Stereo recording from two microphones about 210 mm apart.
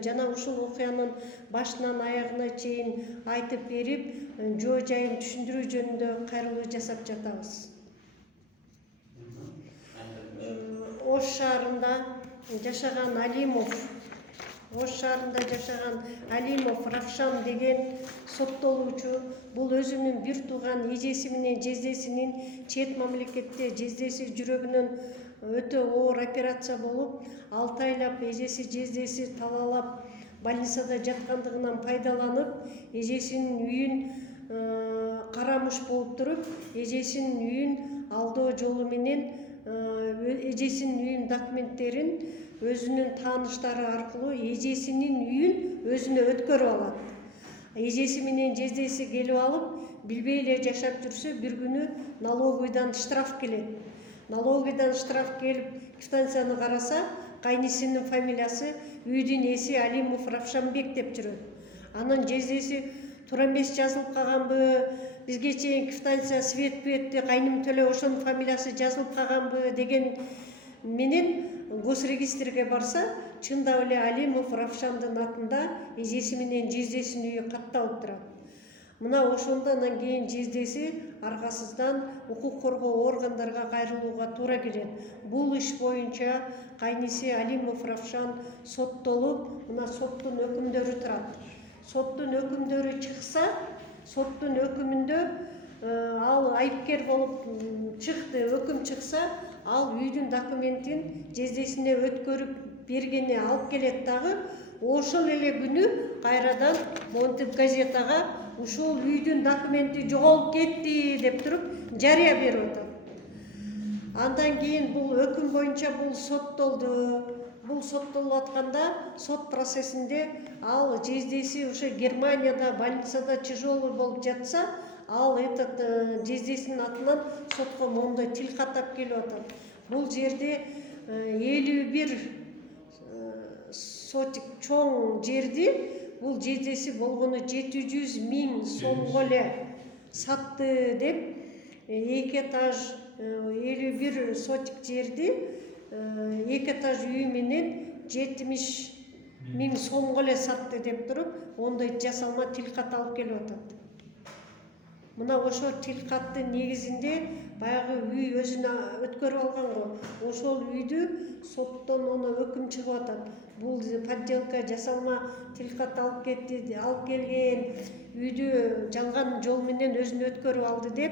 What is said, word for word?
Жана ушул окуянын башынан аягына чейин айтып берип, жоо жайын түшүндүрүү жөнүндө кайрылуу жасап жатабыз. Ош шаарында жашаган Алимов, Ош шаарында жашаган Алимов Равшан деген соттолуучу бул өзүнүн бир тууган эжеси менен жездесинин чет мамлекетте жездеси жүрөгүнөн өтө оор операция болуп, алты айлап эжеси жездеси талалап больницада жаткандыгынан пайдаланып, эжесинин үйүн карамыш болуп туруп, эжесинин үйүн алдоо жолу менен эжесинин үйүн документтерин өзүнүн тааныштары аркылуу эжесинин үйүн өзүнө өткөрүп алат. Эжеси менен жездеси келип алып, билбей эле жашап жүрсө, бир күнү налоговыйдан штраф келет. Налоговыйдан штраф келип, квитанцияны караса, кайнисинин фамилиясы үйдүн эси Алимов Равшанбек деп жүрөт. Анын жездеси туура эмес жазылып калганбы, бизге чейин квитанция свет бетти, кайным төлө ошонун фамилиясы жазылып калганбы деген менен госрегистрге барса, чындап эле Алимов Равшандын атында эжеси менен жездесинин үйү катталып турат. Мына ошондон кийин жездеси аргасыздан укук коргоо органдарга кайрылууга туура келет. Бул иш боюнча кайниси Алимов Равшан соттолуп, мына соттун өкүмдөрү турат. Соттун өкүмдөрү чыкса, соттун өкүмүндө ал айыпкер болуп чыкты, өкүм чыкса, ал үйдүн документин жездесине өткөрүп бергени алып келет дагы, ошол эле күнү кайрадан монтип газетага ушул үйдүн документи жоголуп кетти деп туруп жарыя берип атат. Андан кийин бул өкүм боюнча бул соттолду. Бул соттолуп атканда сот процессинде ал жездеси ушу Германияда больницада тяжелый болуп жатса, ал этот жездесинин атынан сотко моундай тил каттап келип атат. Бул жерде элүү бир сотик чоң жерди бул жездеси болгону жети жүз миң сомго эле сатты деп, эки этаж элүү бир сотик жерди эки этаж үй менен жетимиш миң сомго эле сатты деп туруп, ондой жасалма тилкат алып келип атат. Мына ошол тилкаттын негизинде баягы үй өзүнө өткөрүп алган го. Ошол үйдү соттон оны өкүм чыгып атат. Бул подделка жасалма тилкат алып кетти, алып келген, үйдү жалган жол менен өзүнө өткөрүп алды деп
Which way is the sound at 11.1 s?
50° left (ahead or behind).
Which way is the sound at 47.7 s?
45° left (ahead or behind).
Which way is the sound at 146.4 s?
50° left (ahead or behind).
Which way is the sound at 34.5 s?
50° left (ahead or behind).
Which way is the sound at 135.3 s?
50° left (ahead or behind).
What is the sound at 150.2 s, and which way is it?
Speech, 45° left (ahead or behind).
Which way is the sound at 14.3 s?
60° left (ahead or behind).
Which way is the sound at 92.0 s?
55° left (ahead or behind).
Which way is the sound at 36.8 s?
50° left (ahead or behind).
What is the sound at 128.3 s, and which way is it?
A woman's voice, 45° left (ahead or behind).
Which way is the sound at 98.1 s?
50° left (ahead or behind).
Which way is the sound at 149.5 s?
60° left (ahead or behind).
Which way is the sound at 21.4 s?
50° left (ahead or behind).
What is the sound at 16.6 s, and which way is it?
A woman's voice, 55° left (ahead or behind).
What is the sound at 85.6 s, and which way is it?
A woman's voice, 50° left (ahead or behind).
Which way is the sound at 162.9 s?
50° left (ahead or behind).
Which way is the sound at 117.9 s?
45° left (ahead or behind).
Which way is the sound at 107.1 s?
50° left (ahead or behind).